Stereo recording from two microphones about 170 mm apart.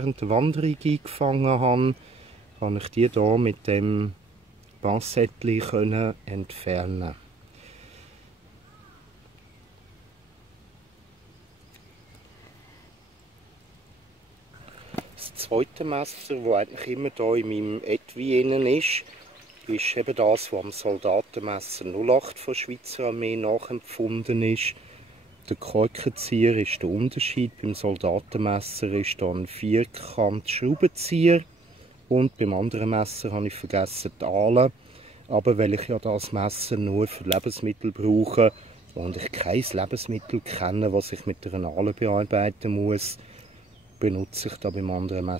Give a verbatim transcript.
während der Wanderung eingefangen habe, kann ich die hier mit dem Pinzettchen entfernen. Das zweite Messer, das eigentlich immer hier in meinem Etui innen ist, ist eben das, was am Soldatenmesser null acht von der Schweizer Armee nachempfunden ist. Der Korkenzieher ist der Unterschied. Beim Soldatenmesser ist da ein Vierkant-Schraubenzieher und beim anderen Messer habe ich vergessen die Ahle. Aber weil ich ja das Messer nur für Lebensmittel brauche und ich kein Lebensmittel kenne, was ich mit einer Ahle bearbeiten muss, benutze ich da beim anderen Messer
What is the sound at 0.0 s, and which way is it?
Speech, 35° right (ahead or behind).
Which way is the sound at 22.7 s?
35° right (ahead or behind).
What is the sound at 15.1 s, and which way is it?
Speech, 35° right (ahead or behind).